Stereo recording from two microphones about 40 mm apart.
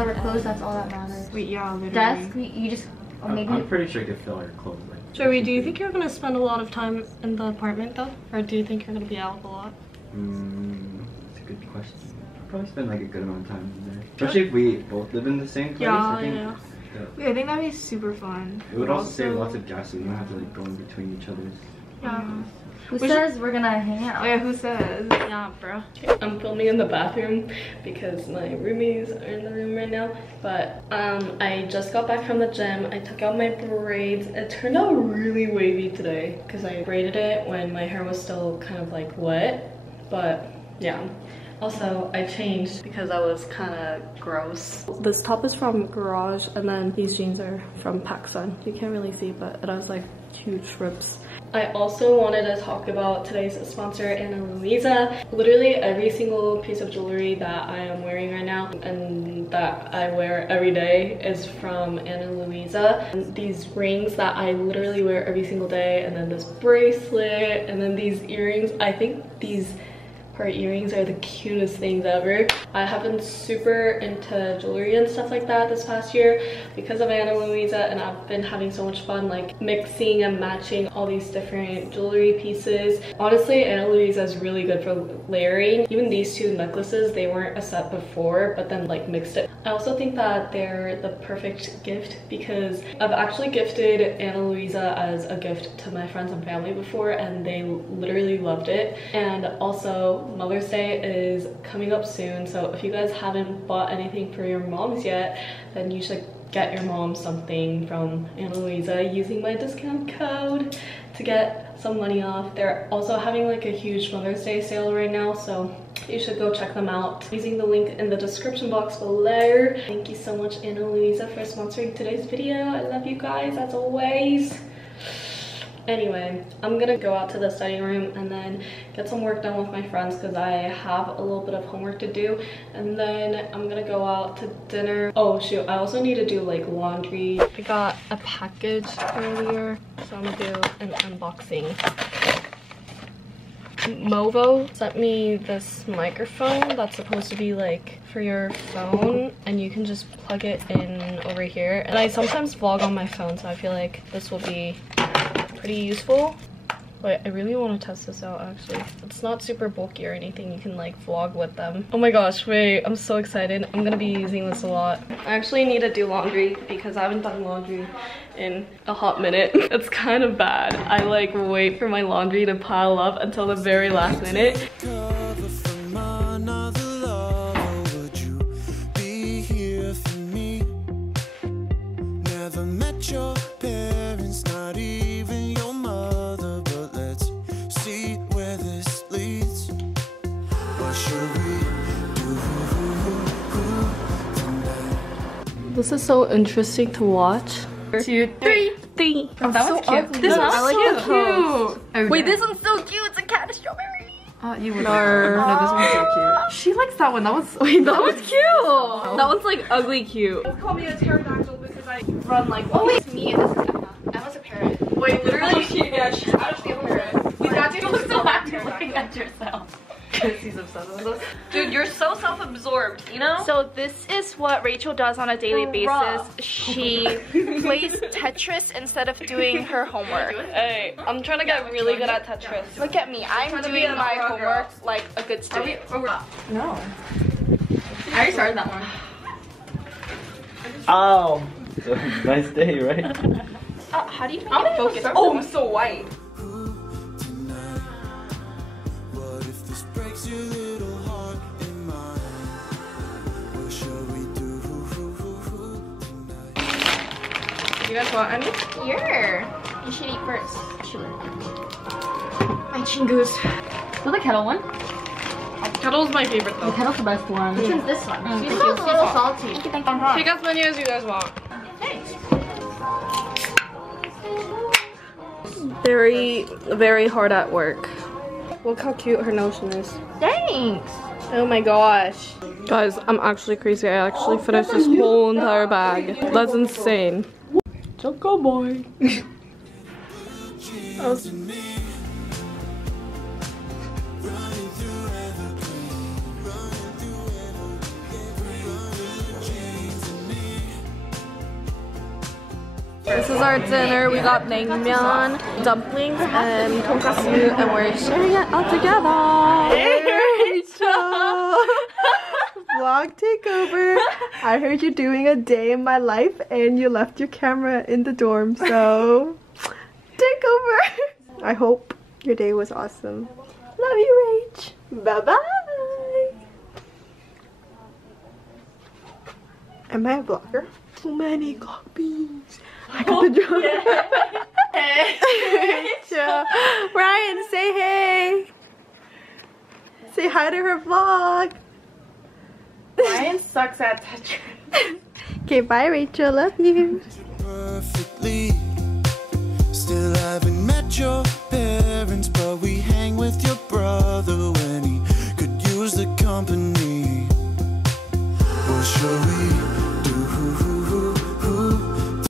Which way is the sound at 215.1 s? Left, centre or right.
Centre.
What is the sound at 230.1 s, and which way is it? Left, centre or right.
A woman's voice, centre.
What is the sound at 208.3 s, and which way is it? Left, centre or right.
A woman's voice, left.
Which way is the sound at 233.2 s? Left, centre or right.
Centre.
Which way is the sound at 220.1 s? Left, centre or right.
Left.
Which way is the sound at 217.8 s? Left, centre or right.
Centre.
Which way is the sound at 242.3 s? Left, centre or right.
Centre.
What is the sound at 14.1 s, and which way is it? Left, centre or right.
A woman's voice, centre.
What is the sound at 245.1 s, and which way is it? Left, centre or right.
A woman's voice, centre.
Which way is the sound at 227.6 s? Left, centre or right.
Right.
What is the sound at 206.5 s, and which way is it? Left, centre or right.
A woman's voice, centre.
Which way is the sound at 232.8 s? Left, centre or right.
Right.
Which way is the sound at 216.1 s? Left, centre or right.
Centre.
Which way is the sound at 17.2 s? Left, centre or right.
Left.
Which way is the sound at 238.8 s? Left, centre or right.
Centre.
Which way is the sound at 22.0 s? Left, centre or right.
Centre.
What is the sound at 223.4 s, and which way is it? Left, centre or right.
A woman's voice, left.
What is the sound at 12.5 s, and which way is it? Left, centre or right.
A woman's voice, centre.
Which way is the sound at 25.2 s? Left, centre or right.
Centre.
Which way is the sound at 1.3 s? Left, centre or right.
Left.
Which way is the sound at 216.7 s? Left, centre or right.
Centre.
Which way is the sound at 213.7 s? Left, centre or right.
Centre.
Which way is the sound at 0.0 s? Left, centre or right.
Centre.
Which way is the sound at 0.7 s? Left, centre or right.
Centre.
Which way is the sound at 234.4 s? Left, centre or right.
Centre.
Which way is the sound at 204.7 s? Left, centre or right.
Centre.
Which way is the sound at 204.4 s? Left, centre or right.
Centre.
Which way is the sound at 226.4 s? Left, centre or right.
Left.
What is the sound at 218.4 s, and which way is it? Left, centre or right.
A woman's voice, centre.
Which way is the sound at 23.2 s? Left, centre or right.
Left.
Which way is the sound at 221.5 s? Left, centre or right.
Centre.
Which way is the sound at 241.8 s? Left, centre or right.
Centre.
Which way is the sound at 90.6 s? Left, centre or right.
Centre.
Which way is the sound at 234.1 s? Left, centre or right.
Centre.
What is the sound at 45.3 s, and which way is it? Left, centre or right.
A woman's voice, right.